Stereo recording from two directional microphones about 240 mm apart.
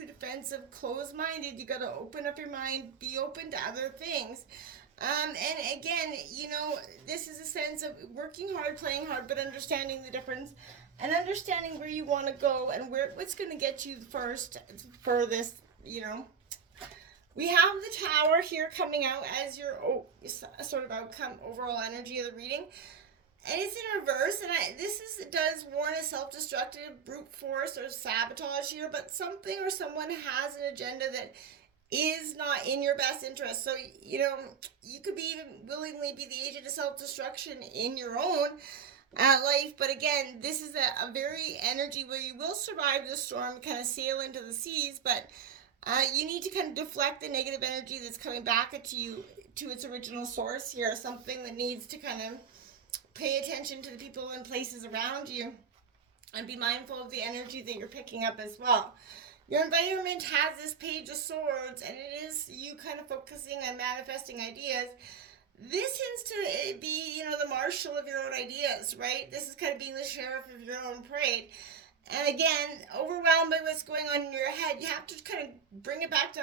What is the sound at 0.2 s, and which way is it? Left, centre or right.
A woman's voice, right.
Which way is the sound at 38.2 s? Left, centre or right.
Right.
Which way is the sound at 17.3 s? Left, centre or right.
Right.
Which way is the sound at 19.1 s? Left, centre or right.
Right.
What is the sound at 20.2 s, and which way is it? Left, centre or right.
A man's voice, right.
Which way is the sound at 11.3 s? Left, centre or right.
Right.